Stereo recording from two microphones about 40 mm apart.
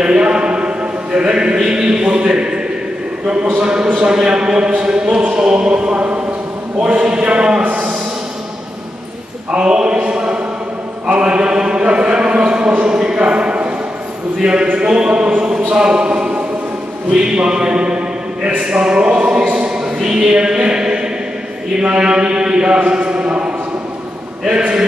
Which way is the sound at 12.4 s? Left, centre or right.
Right.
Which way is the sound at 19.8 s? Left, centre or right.
Centre.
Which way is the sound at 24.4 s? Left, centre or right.
Right.